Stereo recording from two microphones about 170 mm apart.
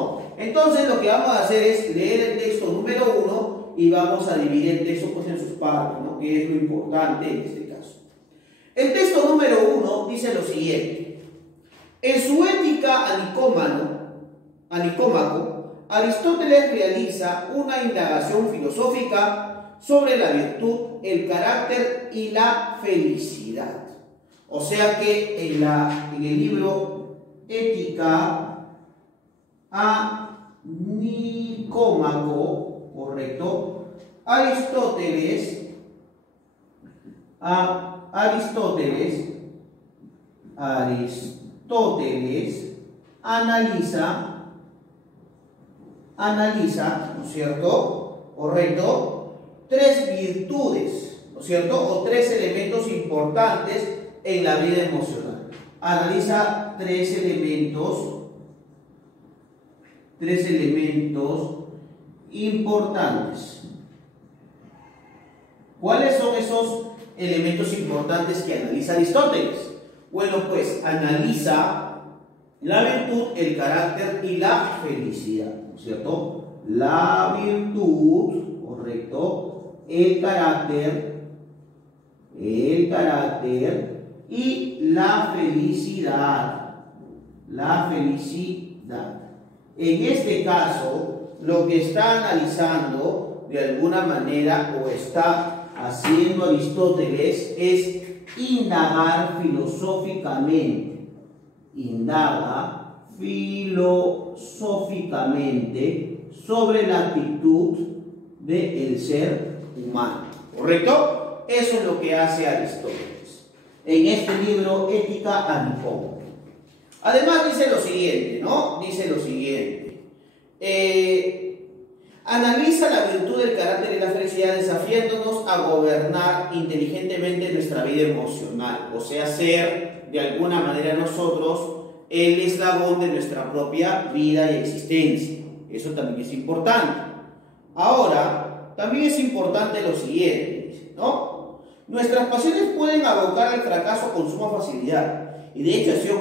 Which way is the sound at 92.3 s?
Centre (ahead or behind).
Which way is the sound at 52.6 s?
Centre (ahead or behind).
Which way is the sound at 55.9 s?
Centre (ahead or behind).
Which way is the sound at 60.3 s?
Centre (ahead or behind).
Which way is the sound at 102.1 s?
Centre (ahead or behind).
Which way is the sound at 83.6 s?
Centre (ahead or behind).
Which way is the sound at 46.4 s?
Centre (ahead or behind).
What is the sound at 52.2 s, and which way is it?
Speech, 20° right (ahead or behind).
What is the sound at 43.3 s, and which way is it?
Speech, centre (ahead or behind).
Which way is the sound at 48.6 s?
Centre (ahead or behind).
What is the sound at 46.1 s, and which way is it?
A man's voice, 20° right (ahead or behind).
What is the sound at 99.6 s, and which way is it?
A man's voice, 20° right (ahead or behind).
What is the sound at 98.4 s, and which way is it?
Speech, centre (ahead or behind).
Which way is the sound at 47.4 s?
Centre (ahead or behind).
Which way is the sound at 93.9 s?
20° right (ahead or behind).